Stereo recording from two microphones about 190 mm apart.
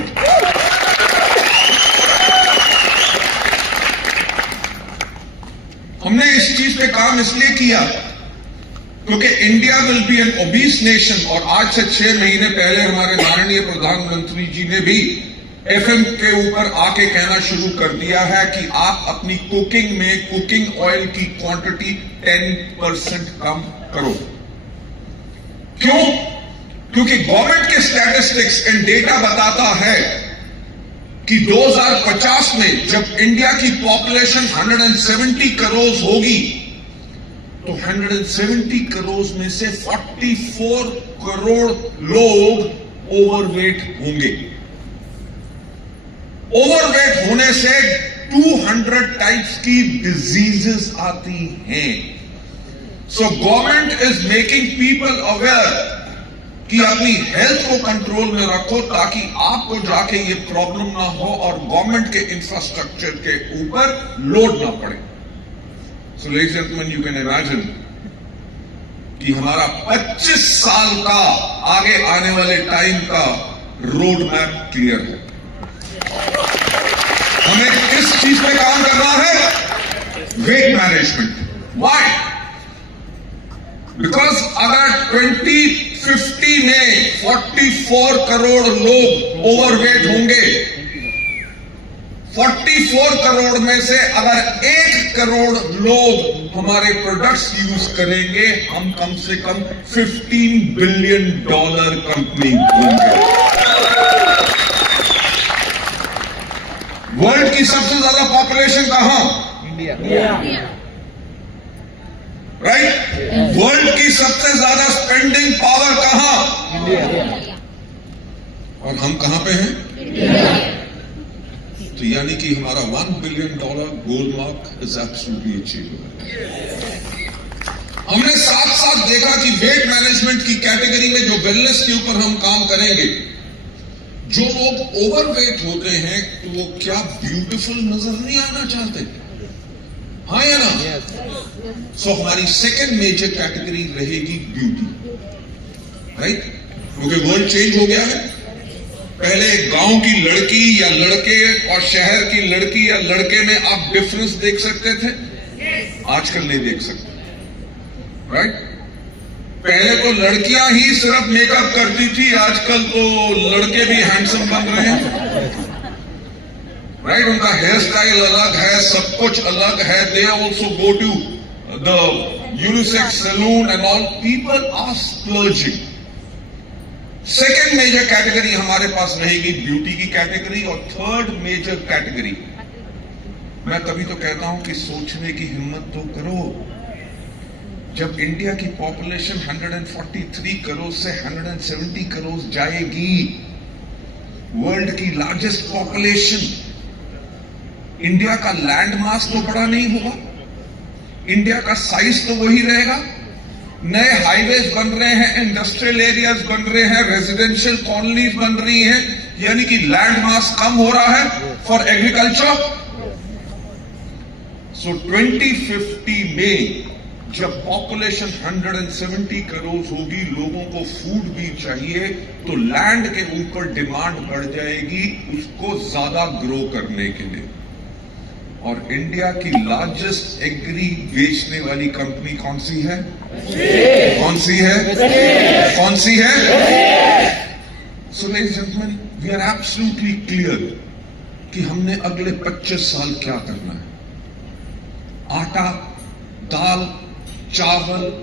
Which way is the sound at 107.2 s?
65° right (ahead or behind).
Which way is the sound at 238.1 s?
70° right (ahead or behind).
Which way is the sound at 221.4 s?
60° right (ahead or behind).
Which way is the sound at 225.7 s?
65° right (ahead or behind).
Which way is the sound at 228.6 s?
65° right (ahead or behind).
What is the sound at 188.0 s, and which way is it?
A man's voice, 60° right (ahead or behind).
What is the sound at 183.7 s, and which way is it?
A man's voice, 60° right (ahead or behind).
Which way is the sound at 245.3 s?
65° right (ahead or behind).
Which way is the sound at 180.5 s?
60° right (ahead or behind).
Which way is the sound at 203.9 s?
60° right (ahead or behind).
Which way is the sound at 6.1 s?
65° right (ahead or behind).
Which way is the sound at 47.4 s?
60° right (ahead or behind).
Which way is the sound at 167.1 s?
60° right (ahead or behind).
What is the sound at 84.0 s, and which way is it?
A man's voice, 60° right (ahead or behind).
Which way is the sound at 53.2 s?
60° right (ahead or behind).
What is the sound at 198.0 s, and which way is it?
A man's voice, 65° right (ahead or behind).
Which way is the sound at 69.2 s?
65° right (ahead or behind).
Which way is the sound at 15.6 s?
65° right (ahead or behind).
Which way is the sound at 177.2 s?
60° right (ahead or behind).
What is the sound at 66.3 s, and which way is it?
A man's voice, 65° right (ahead or behind).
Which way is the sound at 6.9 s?
65° right (ahead or behind).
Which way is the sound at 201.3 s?
65° right (ahead or behind).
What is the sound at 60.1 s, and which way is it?
A man's voice, 60° right (ahead or behind).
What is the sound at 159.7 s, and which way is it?
A man's voice, 60° right (ahead or behind).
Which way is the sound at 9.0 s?
60° right (ahead or behind).